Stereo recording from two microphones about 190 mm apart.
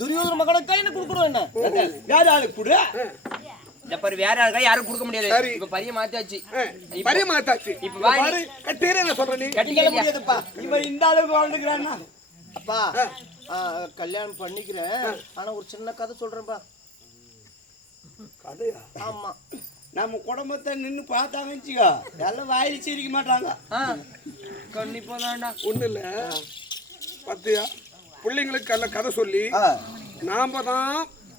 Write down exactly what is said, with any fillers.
துரியோதன மகனை கையில குடுக்கணும் என்ன யாரு ஆளு குடு இப்ப வேற ஆளுக்கா யாரும் கொடுக்க முடியாது இப்ப பரிய மாத்தாச்சு பரிய மாத்தாச்சு இப்ப பாரு கட்டீரே நான் சொல்றேன் நீ கட்டிக்க முடியாதுப்பா இவன் இந்த அளவுக்கு வாழ்ந்துக்கறானா அப்பா கல்யாணம் பண்ணிக்கிறேன் ஆனா ஒரு சின்ன கதை சொல்றேன்பா கதையா ஆமா நம்ம குடும்பத்தை நின்னு பார்த்தாங்க வெச்சுங்க எல்லாம் வாயில சிரிக்க மாட்டாங்க கண்டிப்பா தான்டா ஒண்ணு இல்ல பத்தியா பிள்ளைங்களுக்கு கல்ல கதை சொல்லி நாம தான்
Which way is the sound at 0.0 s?
25° left (ahead or behind).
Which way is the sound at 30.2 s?
10° left (ahead or behind).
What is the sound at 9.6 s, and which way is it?
A man's voice, 25° left (ahead or behind).